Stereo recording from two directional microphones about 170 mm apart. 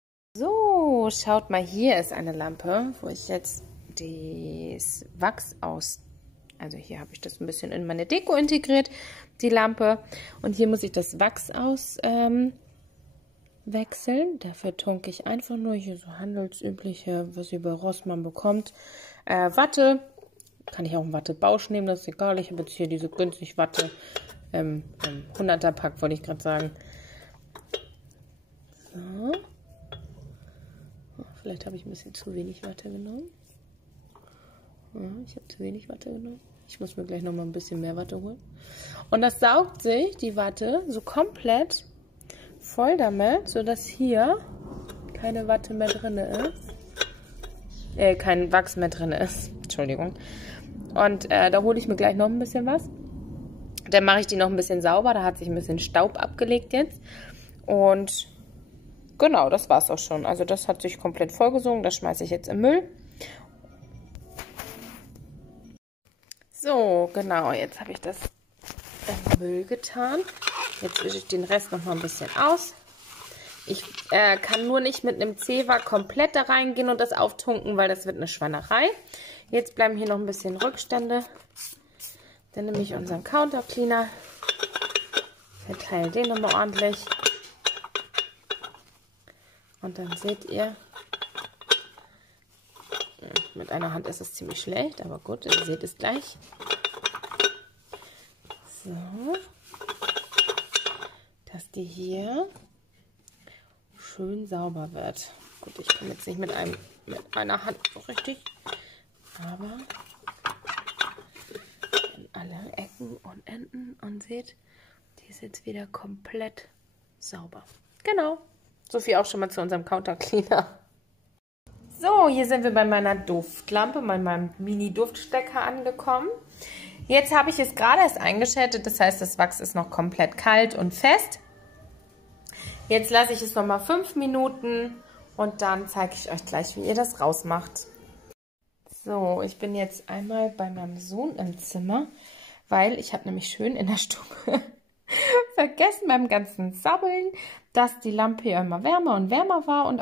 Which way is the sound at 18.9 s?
15° right (ahead or behind).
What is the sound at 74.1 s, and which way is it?
A woman's voice, 10° right (ahead or behind).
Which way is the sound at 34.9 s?
35° right (ahead or behind).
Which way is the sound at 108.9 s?
30° right (ahead or behind).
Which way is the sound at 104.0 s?
30° right (ahead or behind).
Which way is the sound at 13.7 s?
35° right (ahead or behind).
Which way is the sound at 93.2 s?
30° right (ahead or behind).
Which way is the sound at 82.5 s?
20° right (ahead or behind).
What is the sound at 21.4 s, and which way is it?
Speech, 35° right (ahead or behind).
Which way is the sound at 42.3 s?
10° left (ahead or behind).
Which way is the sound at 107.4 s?
25° right (ahead or behind).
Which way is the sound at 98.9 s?
35° right (ahead or behind).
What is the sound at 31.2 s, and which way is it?
A woman's voice, 25° right (ahead or behind).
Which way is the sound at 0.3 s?
Centre (ahead or behind).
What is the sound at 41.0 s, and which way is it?
Speech, centre (ahead or behind).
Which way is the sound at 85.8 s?
25° right (ahead or behind).